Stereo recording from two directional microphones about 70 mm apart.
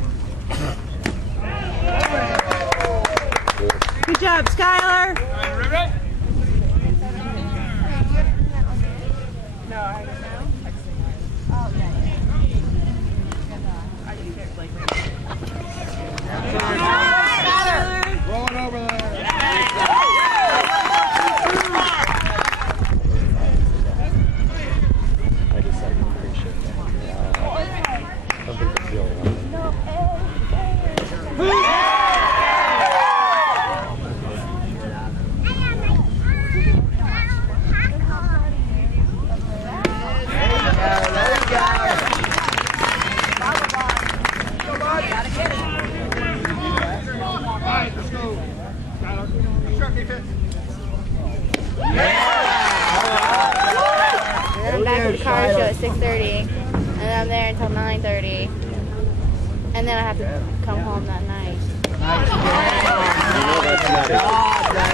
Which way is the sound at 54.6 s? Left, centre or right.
Right.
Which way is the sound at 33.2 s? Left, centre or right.
Right.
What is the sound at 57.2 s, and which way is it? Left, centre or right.
Vehicle, right.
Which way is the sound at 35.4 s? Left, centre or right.
Right.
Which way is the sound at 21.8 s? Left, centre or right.
Centre.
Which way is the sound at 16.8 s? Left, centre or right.
Right.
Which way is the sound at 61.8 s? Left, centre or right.
Centre.